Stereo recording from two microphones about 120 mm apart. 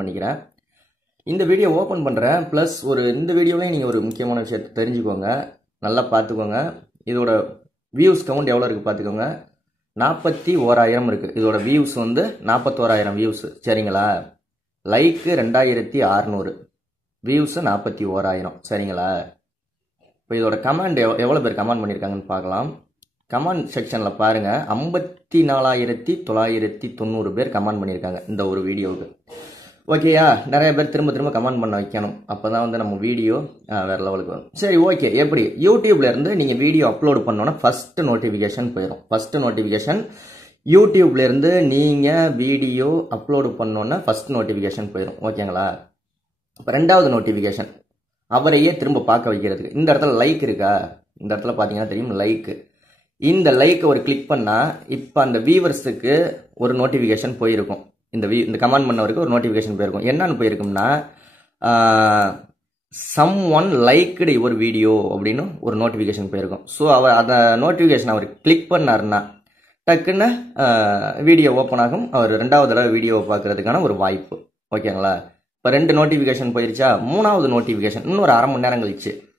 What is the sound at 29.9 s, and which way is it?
A man's voice, 25° right (ahead or behind).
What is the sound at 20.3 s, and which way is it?
A man's voice, 25° right (ahead or behind).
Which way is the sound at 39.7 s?
25° right (ahead or behind).